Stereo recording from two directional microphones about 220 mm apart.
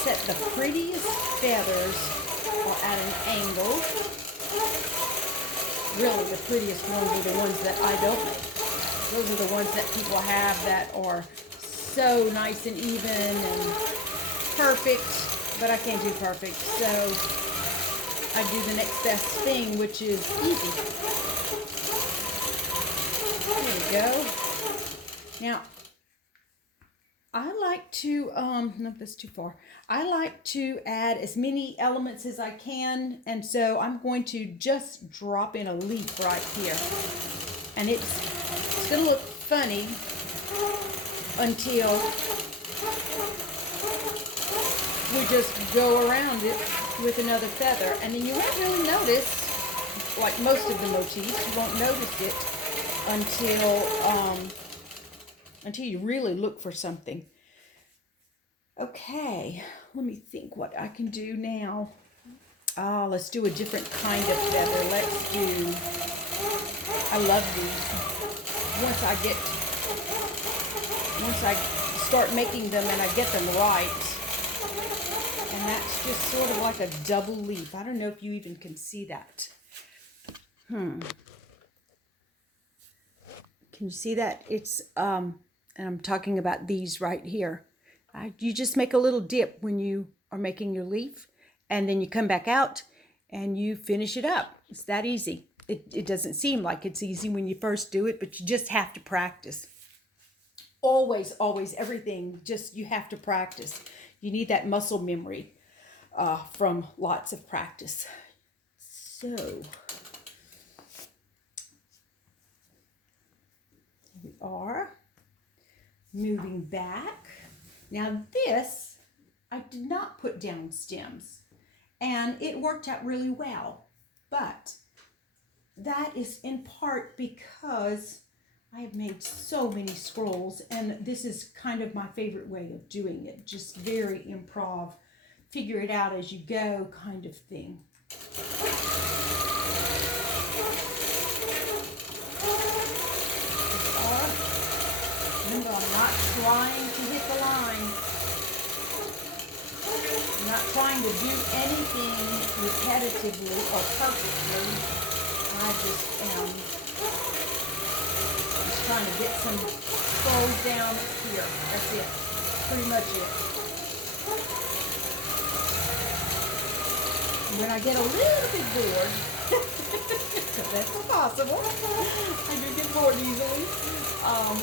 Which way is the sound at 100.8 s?
20° left (ahead or behind).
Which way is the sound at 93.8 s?
Centre (ahead or behind).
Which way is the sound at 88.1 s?
Centre (ahead or behind).